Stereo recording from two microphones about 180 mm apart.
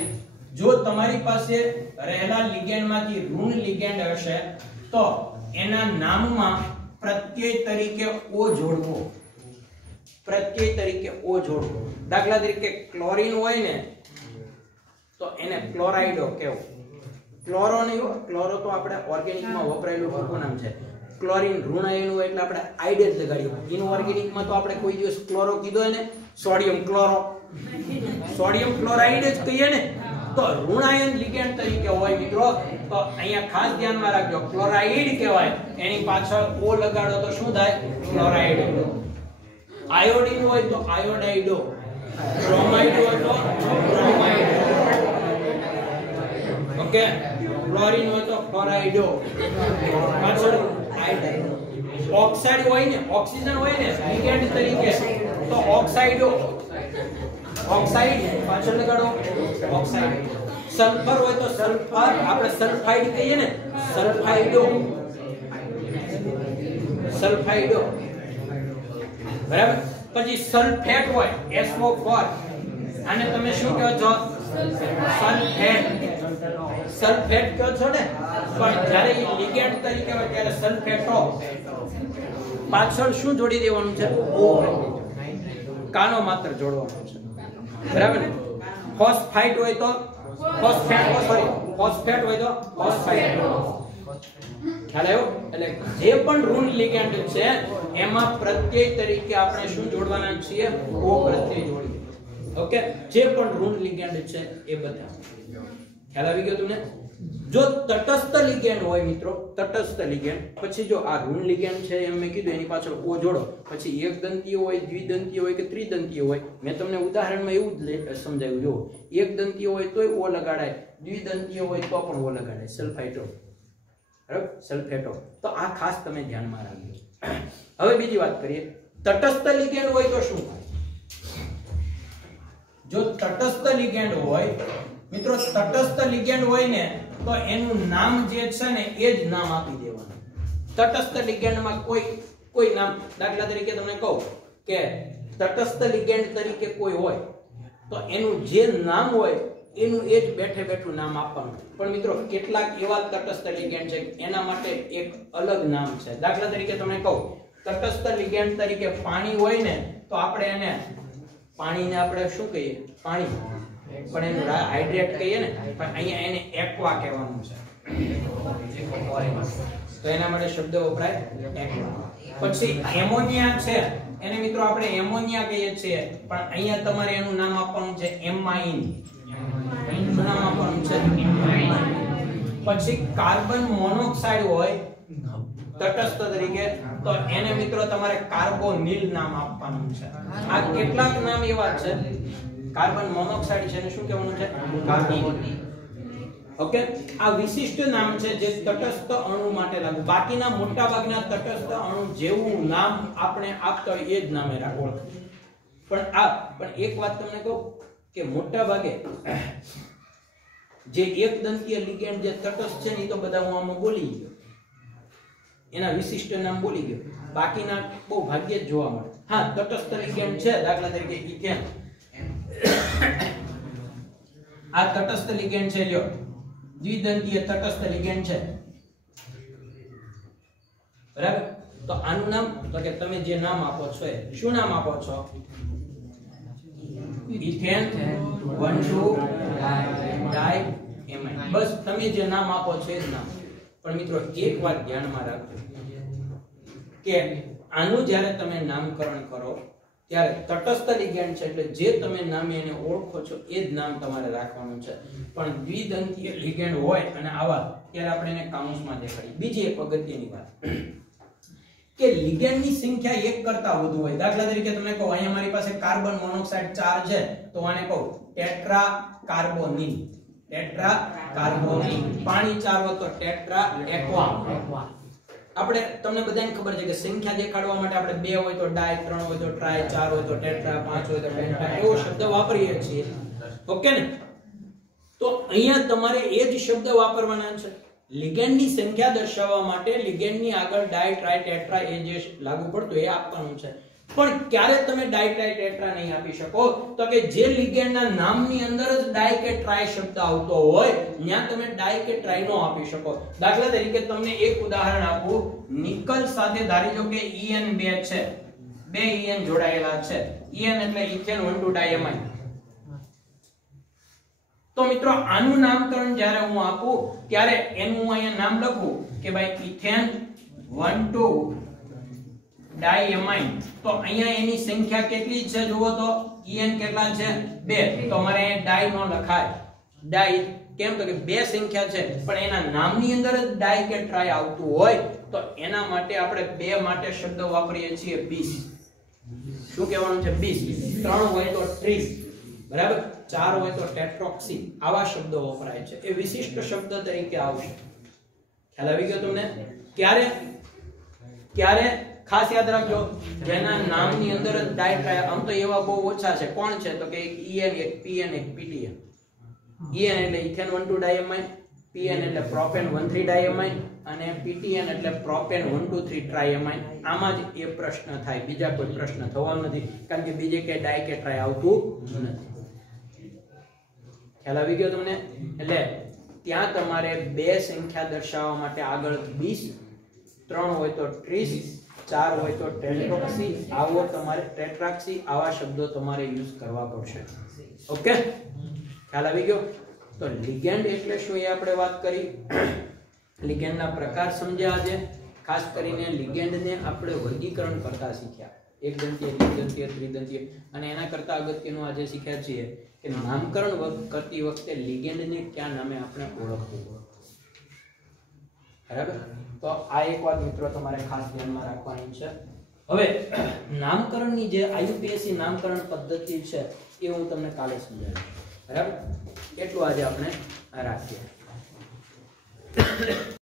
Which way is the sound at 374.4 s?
15° left (ahead or behind).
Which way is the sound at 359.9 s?
5° left (ahead or behind).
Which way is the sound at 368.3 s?
15° left (ahead or behind).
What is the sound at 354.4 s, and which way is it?
A man's voice, 5° left (ahead or behind).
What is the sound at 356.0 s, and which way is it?
A man's voice, 5° left (ahead or behind).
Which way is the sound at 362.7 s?
15° left (ahead or behind).